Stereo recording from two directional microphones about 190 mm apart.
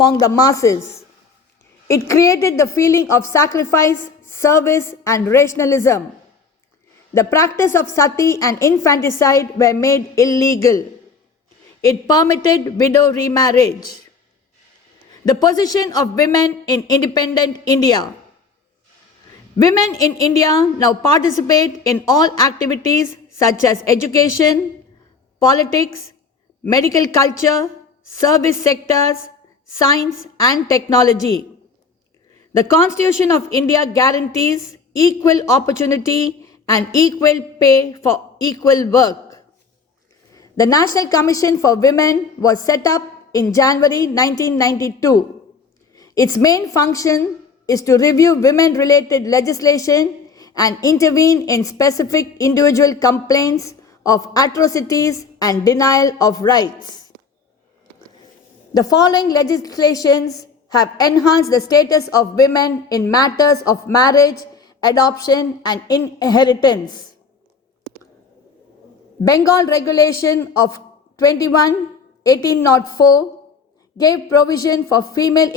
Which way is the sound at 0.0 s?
20° left (ahead or behind).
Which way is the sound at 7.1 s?
15° left (ahead or behind).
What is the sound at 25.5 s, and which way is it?
A woman's voice, 15° left (ahead or behind).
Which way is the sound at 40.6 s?
15° left (ahead or behind).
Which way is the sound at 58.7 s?
20° left (ahead or behind).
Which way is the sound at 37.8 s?
15° left (ahead or behind).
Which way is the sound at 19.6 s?
15° left (ahead or behind).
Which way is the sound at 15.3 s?
20° left (ahead or behind).